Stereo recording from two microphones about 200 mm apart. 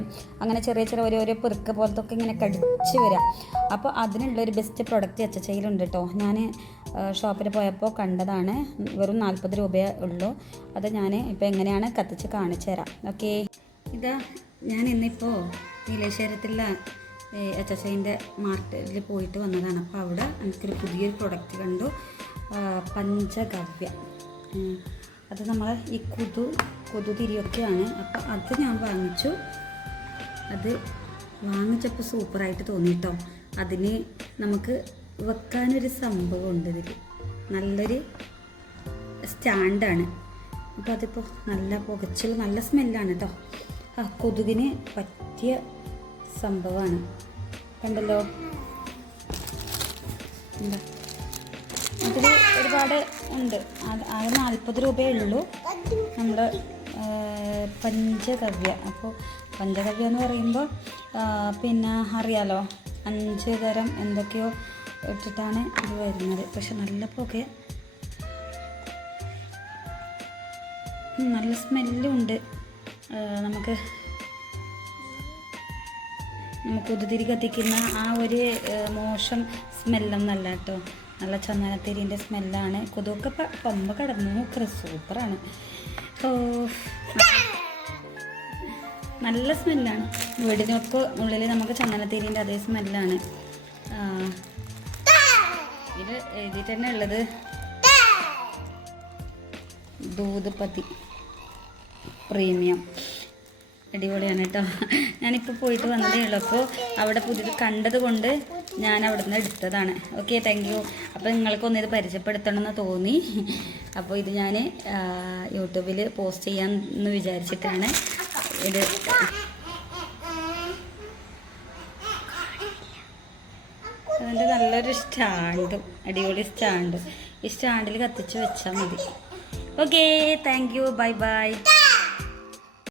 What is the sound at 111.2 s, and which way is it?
A woman's voice, 20° left (ahead or behind).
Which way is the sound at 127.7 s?
25° left (ahead or behind).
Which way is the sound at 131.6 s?
15° right (ahead or behind).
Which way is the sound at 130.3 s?
15° left (ahead or behind).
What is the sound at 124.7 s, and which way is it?
A woman's voice, 20° left (ahead or behind).